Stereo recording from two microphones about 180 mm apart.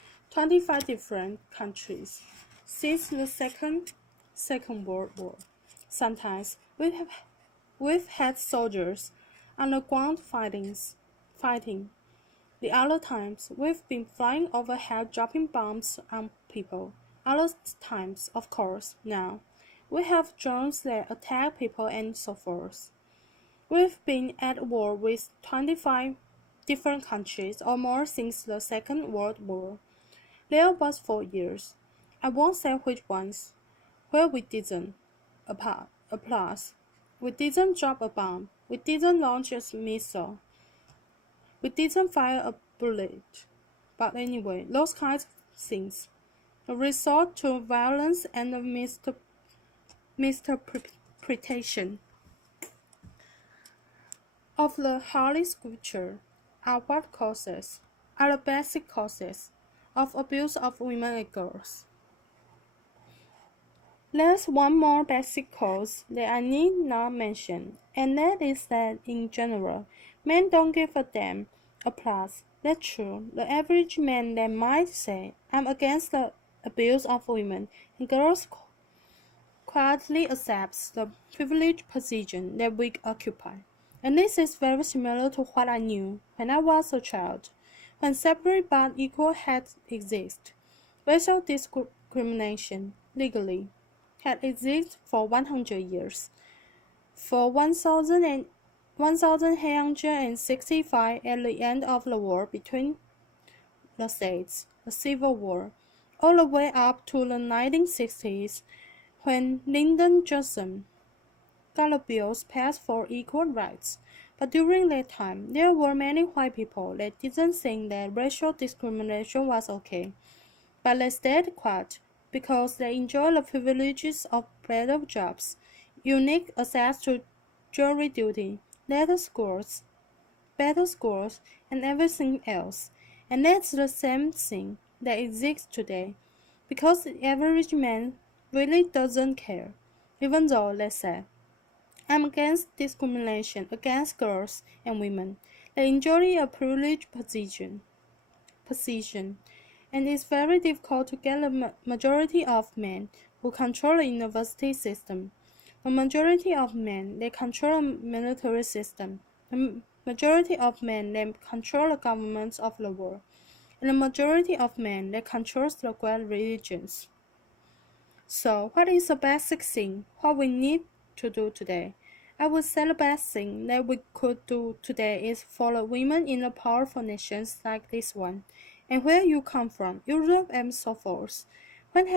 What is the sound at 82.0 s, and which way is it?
A woman's voice, 35° left (ahead or behind).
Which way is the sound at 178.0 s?
45° left (ahead or behind).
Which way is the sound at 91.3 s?
45° left (ahead or behind).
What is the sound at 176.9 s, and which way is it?
Speech, 55° left (ahead or behind).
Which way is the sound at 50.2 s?
55° left (ahead or behind).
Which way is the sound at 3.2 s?
55° left (ahead or behind).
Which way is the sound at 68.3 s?
35° left (ahead or behind).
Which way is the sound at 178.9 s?
60° left (ahead or behind).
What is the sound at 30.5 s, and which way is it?
A woman's voice, 45° left (ahead or behind).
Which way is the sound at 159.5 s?
45° left (ahead or behind).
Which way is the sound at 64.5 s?
40° left (ahead or behind).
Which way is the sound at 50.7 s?
40° left (ahead or behind).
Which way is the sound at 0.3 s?
50° left (ahead or behind).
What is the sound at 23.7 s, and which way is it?
A woman's voice, 45° left (ahead or behind).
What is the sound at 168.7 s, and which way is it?
Speech, 60° left (ahead or behind).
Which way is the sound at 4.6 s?
40° left (ahead or behind).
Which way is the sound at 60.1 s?
35° left (ahead or behind).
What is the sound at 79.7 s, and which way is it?
A woman's voice, 60° left (ahead or behind).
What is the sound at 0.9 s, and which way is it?
Speech, 35° left (ahead or behind).